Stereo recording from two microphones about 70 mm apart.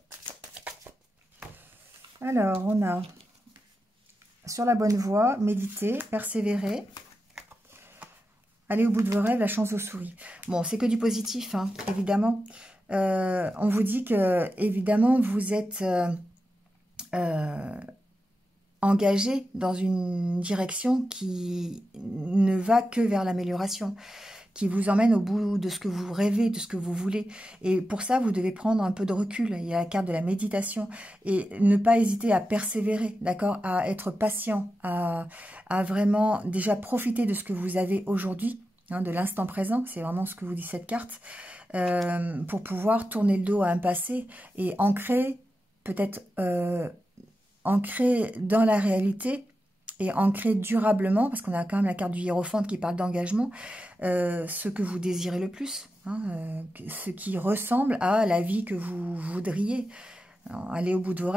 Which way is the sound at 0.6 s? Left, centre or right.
Centre.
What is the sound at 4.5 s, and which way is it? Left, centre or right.
Speech, right.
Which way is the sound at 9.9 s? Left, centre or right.
Right.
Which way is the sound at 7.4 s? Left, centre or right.
Right.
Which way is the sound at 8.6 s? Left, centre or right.
Right.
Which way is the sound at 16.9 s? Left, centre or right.
Centre.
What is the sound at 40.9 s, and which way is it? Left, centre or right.
Speech, centre.